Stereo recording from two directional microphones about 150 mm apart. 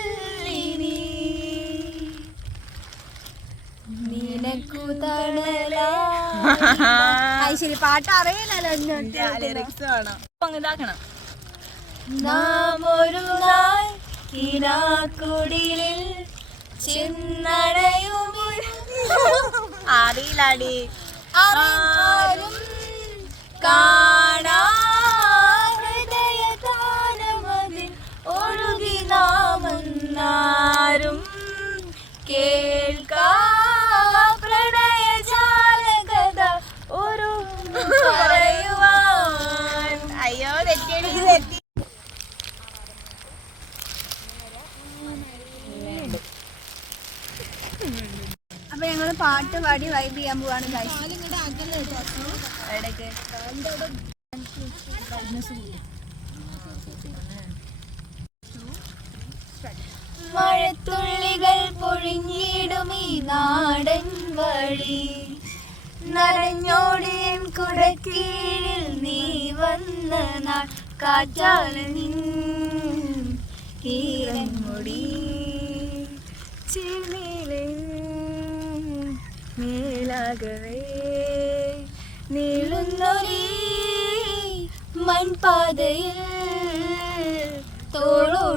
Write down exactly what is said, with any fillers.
നിനക്കു ശരി പാട്ട് അറിയില്ലല്ലോ ലിറിക്സ് വേണം ഇതാക്കണം. നാം ഒരു നാൾ കിനാക്കുടിലിൽ ചിന്നടയും അറിയില്ലാടി ആരും കാണാ ഹൃദയതാരമതിൽ ഒഴുകി നാമെന്നാരും കേൾക്കാ പ്രണയജാലകഥ ഒരു പറയുവാൻ. അയ്യോ തെറ്റി തെറ്റി. അപ്പൊ ഞങ്ങള് പാട്ട് പാടി വൈബ് ചെയ്യാൻ പോവാണ്. മഴത്തുള്ളികൾ പൊഴിഞ്ഞിടും ഈ നാടൻ വഴി നനഞ്ഞോടിയൻ കുടക്കീഴിൽ നീ വന്ന നാൾ കാറ്റാല നിൻ ഈരൻമുടി ചിന്നിലെ മേലാകവേ നീളുന്നൊരീ മൺപാതയിൽ തോളോ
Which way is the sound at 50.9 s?
30° right (ahead or behind).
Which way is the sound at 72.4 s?
5° left (ahead or behind).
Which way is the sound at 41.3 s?
15° right (ahead or behind).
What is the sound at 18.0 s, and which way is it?
Music, centre (ahead or behind).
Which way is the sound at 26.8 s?
45° left (ahead or behind).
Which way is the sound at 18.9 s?
20° right (ahead or behind).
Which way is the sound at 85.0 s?
35° left (ahead or behind).